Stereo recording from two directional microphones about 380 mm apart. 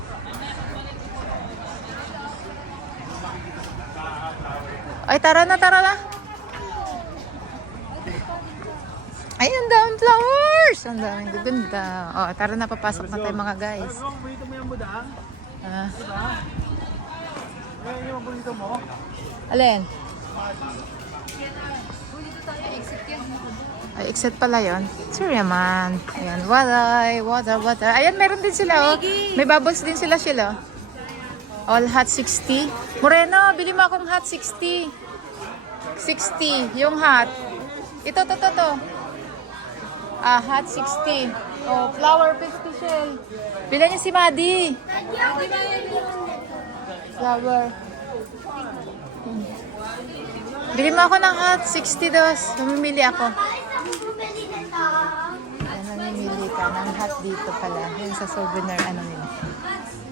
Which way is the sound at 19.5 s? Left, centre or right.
Right.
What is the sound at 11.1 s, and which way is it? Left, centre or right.
Speech, right.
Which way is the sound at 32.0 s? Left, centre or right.
Right.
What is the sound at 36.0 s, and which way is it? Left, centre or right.
A woman's voice, right.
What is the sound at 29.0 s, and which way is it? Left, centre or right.
Speech, right.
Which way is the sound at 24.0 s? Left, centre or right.
Centre.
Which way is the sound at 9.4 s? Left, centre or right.
Centre.